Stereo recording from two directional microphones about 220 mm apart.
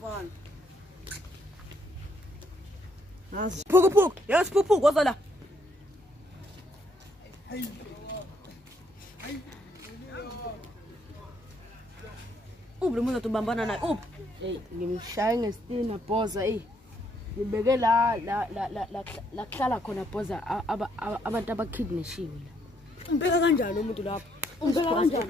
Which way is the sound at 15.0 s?
15° right (ahead or behind).